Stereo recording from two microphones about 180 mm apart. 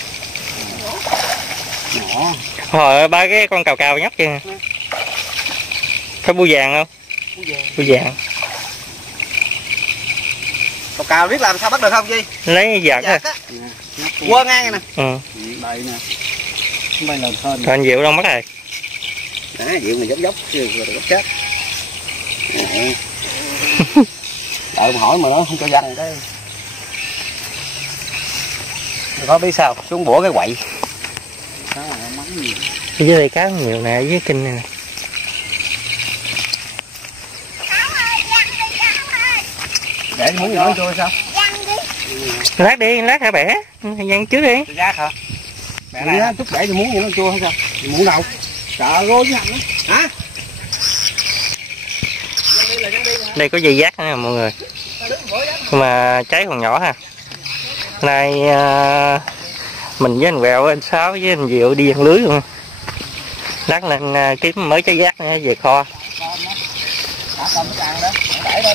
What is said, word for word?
Nhỏ. Hồi ba cái con cào cào nhóc kìa. Phải bu vàng không? Bu vàng. Bu vàng. Cào cào biết làm sao bắt được không Chi? Lấy vợt á. Quơ ngang nè. Ừ. Đây nè. Đây là thên. Thên Diệu đâu mất rồi. Đó, Diệu này dốc dốc rồi dốc chết. Đợi mà hỏi mà nó không cho văng cái. Có biết sao? Xuống bủa cái quậy. Đó là mắm nhiều. Dưới đây cá nhiều nè, dưới kinh này nè. Để muốn nói cho sao? Lát đi, lát hả bẻ? Văng trước đi. Rác hả? Bẻ này á, chút bẻ thì muốn gì nó chua không sao? Thì muốn đâu? Sợ rô với hành đó. Hả? Đây có dây giác nè mọi người. Nhưng mà trái còn nhỏ ha. Nay uh, mình với anh Quẹo, anh Sáu với anh Diệu đi ăn lưới luôn. Lát lên uh, kiếm mới trái giác nữa về kho.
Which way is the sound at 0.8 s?
Centre (ahead or behind).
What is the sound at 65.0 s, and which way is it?
Speech, 20° right (ahead or behind).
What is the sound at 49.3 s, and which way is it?
Speech, 40° right (ahead or behind).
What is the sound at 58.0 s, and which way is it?
Speech, centre (ahead or behind).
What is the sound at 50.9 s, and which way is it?
Cricket, 50° right (ahead or behind).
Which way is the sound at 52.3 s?
90° right.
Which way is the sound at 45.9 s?
10° right (ahead or behind).